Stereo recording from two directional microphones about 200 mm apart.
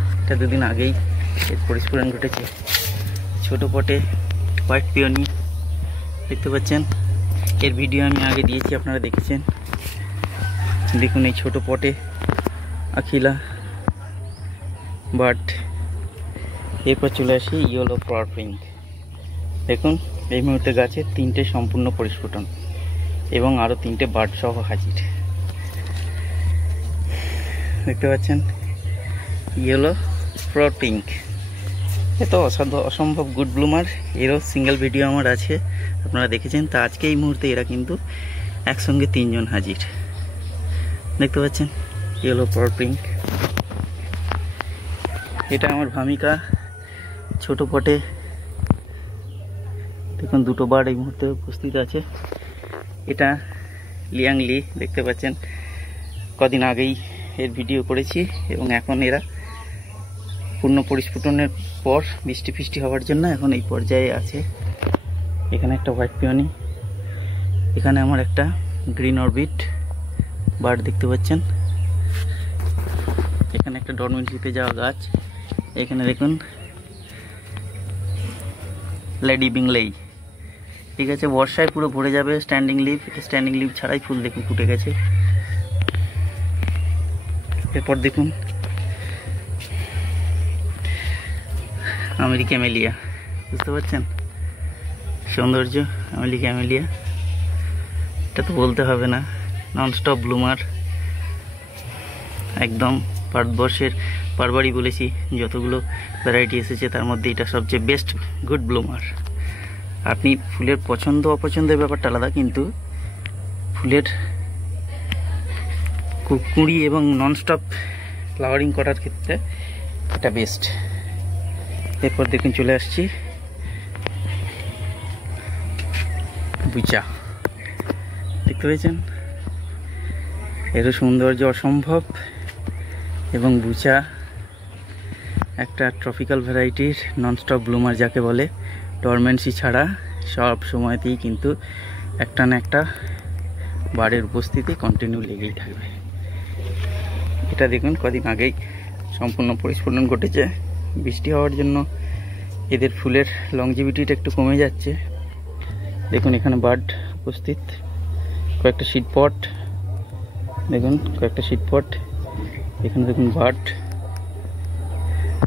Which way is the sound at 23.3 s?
10° right (ahead or behind).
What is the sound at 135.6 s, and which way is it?
Speech, 20° right (ahead or behind).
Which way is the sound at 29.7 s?
5° right (ahead or behind).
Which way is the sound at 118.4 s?
5° right (ahead or behind).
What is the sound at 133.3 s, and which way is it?
Speech, 15° right (ahead or behind).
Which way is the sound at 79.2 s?
15° right (ahead or behind).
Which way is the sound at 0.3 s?
10° right (ahead or behind).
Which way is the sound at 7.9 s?
5° right (ahead or behind).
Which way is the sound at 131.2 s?
15° right (ahead or behind).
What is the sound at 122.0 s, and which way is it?
Speech, 10° right (ahead or behind).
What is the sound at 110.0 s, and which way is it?
Speech, 5° right (ahead or behind).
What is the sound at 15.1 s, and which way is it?
Speech, 20° right (ahead or behind).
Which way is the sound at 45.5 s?
15° right (ahead or behind).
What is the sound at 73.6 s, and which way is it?
Speech, 20° right (ahead or behind).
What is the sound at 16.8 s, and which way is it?
Speech, 25° right (ahead or behind).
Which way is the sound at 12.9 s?
20° right (ahead or behind).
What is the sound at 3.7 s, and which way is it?
Speech, 10° right (ahead or behind).